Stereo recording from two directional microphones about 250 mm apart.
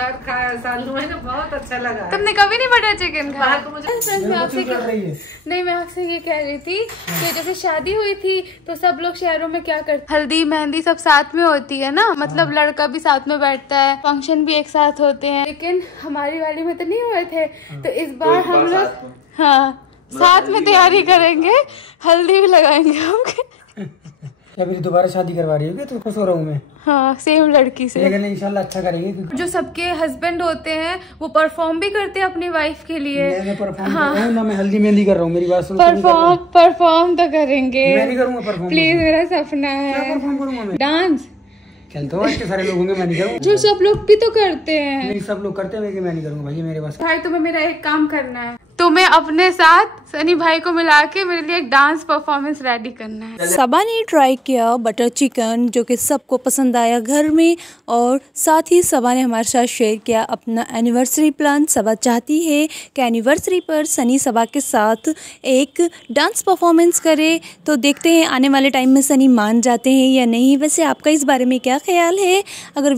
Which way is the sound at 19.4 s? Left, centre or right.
Left.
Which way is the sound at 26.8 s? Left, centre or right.
Left.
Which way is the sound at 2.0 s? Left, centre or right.
Centre.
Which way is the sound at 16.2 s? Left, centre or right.
Centre.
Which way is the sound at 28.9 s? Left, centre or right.
Centre.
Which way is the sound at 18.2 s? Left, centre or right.
Centre.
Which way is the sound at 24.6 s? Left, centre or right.
Centre.